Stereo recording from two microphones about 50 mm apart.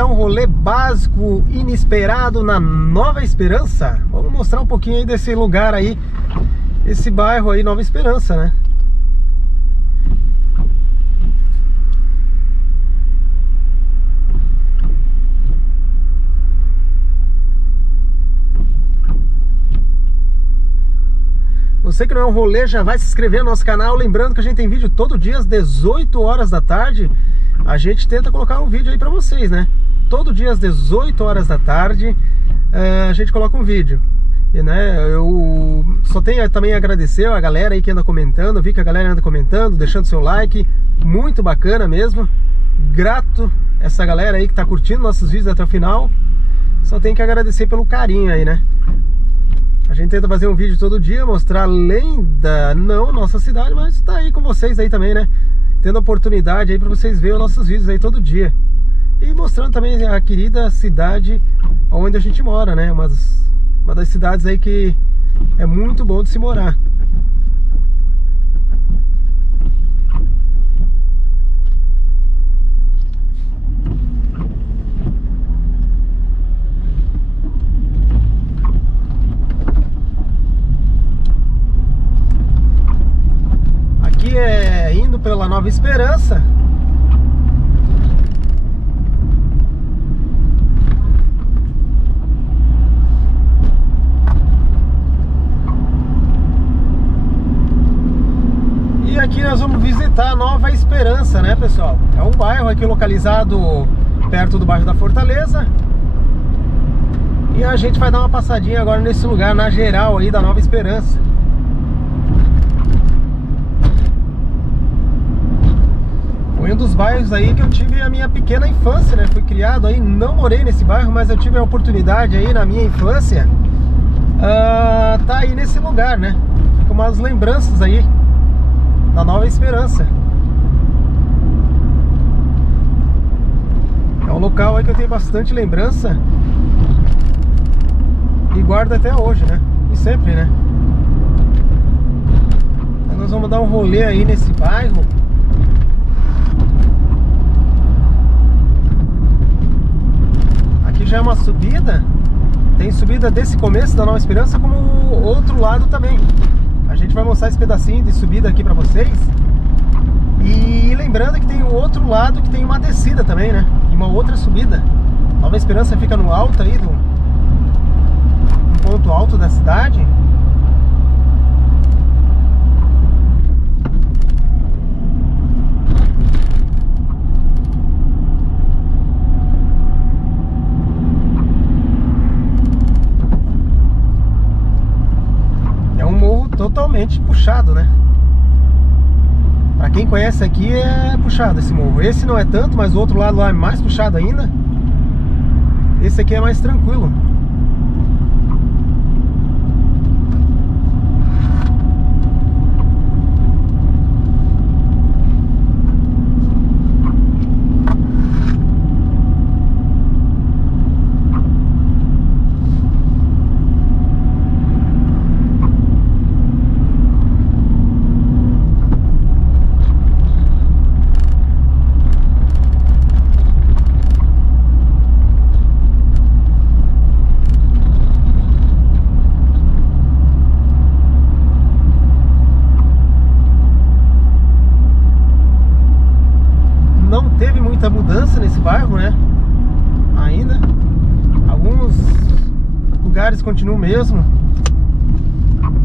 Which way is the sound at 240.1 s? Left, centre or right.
Left.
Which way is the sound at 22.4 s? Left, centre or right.
Centre.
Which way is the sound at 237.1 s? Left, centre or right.
Left.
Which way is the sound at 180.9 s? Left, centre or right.
Centre.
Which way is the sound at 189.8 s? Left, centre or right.
Left.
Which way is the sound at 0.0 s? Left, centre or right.
Left.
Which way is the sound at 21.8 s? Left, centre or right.
Left.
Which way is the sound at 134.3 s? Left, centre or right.
Left.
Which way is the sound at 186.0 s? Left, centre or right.
Left.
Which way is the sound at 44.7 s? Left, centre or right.
Left.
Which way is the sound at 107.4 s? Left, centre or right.
Left.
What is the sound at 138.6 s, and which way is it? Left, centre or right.
Speech, left.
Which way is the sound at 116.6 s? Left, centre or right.
Left.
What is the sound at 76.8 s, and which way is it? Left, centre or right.
Vehicle, left.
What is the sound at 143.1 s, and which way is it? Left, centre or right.
Speech, left.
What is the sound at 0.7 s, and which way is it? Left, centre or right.
Speech, left.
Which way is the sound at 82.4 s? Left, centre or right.
Centre.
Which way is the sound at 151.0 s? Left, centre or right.
Left.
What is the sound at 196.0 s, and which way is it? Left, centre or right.
Speech, left.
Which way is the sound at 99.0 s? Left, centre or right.
Left.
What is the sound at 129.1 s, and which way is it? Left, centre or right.
Speech, left.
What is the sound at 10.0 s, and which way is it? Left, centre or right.
Vehicle, left.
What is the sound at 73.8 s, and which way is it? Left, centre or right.
Vehicle, left.